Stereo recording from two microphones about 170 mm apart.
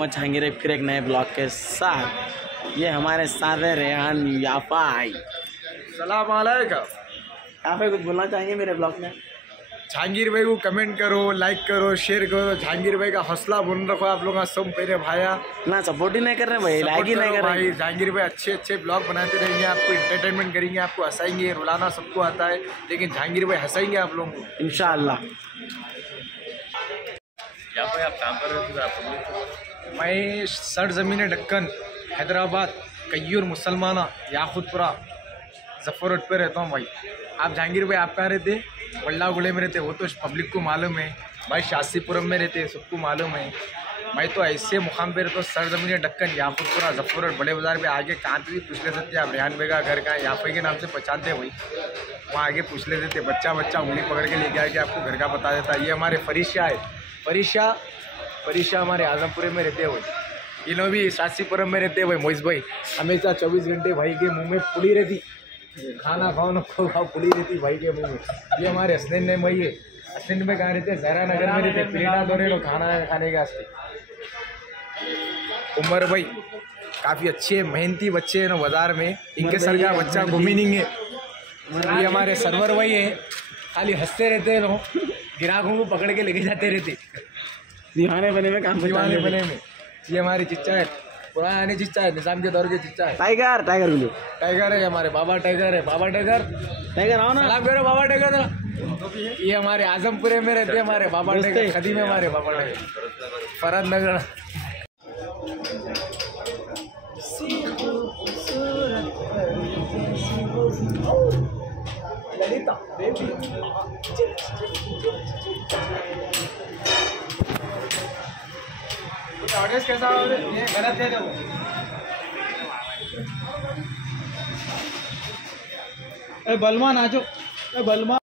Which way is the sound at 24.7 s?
15° right (ahead or behind).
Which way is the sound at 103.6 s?
20° right (ahead or behind).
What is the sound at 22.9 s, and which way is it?
A man's voice, 5° left (ahead or behind).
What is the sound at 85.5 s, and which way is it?
A man's voice, 50° right (ahead or behind).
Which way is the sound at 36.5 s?
20° right (ahead or behind).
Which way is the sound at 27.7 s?
20° left (ahead or behind).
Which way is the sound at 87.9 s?
45° right (ahead or behind).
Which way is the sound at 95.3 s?
50° right (ahead or behind).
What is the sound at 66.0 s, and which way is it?
A man's voice, 40° left (ahead or behind).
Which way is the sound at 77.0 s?
25° right (ahead or behind).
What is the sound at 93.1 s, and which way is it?
A man's voice, 15° right (ahead or behind).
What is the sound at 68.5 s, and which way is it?
A man's voice, 45° left (ahead or behind).